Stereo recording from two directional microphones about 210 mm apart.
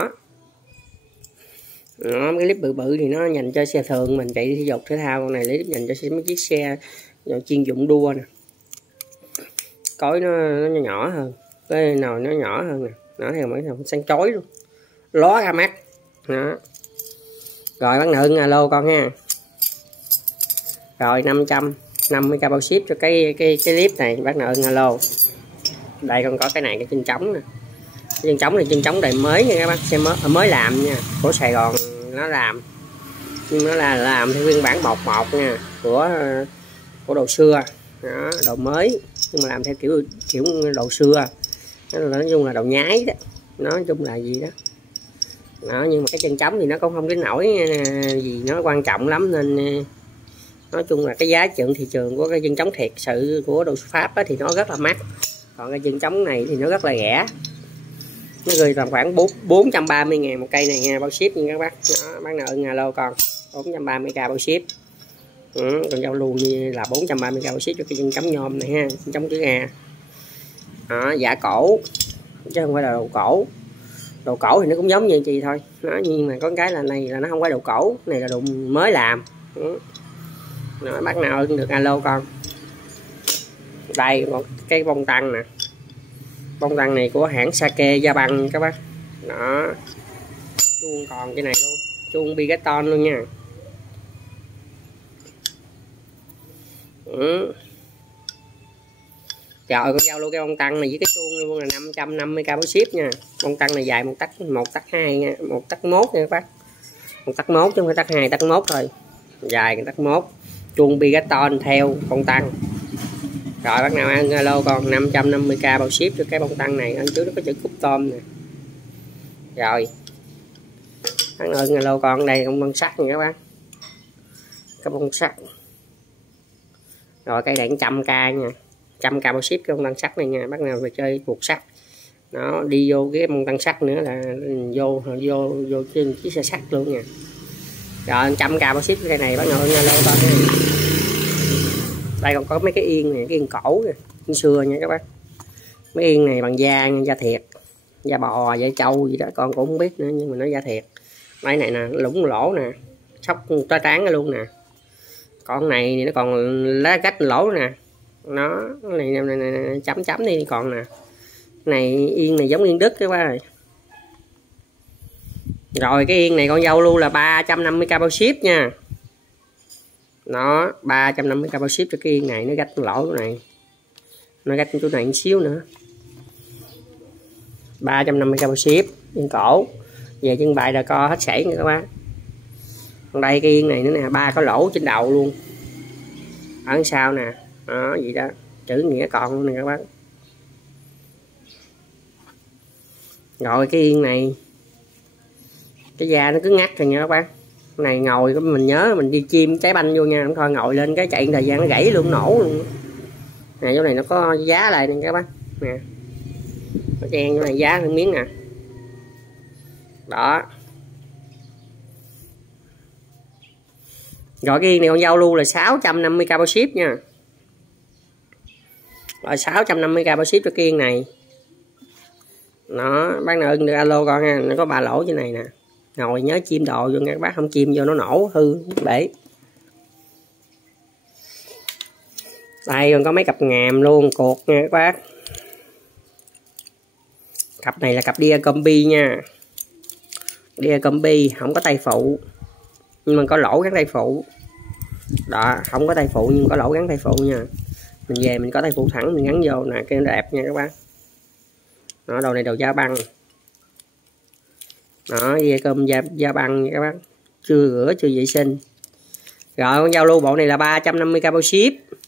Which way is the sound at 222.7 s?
10° left (ahead or behind).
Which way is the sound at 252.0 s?
Centre (ahead or behind).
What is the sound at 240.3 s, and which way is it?
Speech, 5° left (ahead or behind).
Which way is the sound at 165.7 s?
5° left (ahead or behind).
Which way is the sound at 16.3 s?
10° left (ahead or behind).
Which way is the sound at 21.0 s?
15° left (ahead or behind).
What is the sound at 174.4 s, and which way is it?
Speech, 5° left (ahead or behind).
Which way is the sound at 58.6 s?
10° left (ahead or behind).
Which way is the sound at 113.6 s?
Centre (ahead or behind).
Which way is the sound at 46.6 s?
5° left (ahead or behind).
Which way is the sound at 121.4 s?
10° left (ahead or behind).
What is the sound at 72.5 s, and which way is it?
Speech, 15° left (ahead or behind).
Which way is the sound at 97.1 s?
Centre (ahead or behind).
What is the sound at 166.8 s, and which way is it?
Speech, 5° left (ahead or behind).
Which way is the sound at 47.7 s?
10° left (ahead or behind).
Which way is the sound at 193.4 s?
10° left (ahead or behind).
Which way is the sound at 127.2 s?
15° left (ahead or behind).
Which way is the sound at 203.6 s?
15° left (ahead or behind).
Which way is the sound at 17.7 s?
15° left (ahead or behind).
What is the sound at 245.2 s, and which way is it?
Speech, 5° left (ahead or behind).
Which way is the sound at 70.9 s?
Centre (ahead or behind).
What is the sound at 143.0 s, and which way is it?
Speech, 10° left (ahead or behind).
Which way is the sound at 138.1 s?
Centre (ahead or behind).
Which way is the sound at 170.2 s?
5° left (ahead or behind).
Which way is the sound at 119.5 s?
5° right (ahead or behind).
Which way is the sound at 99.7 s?
5° right (ahead or behind).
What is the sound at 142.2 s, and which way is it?
Speech, 5° left (ahead or behind).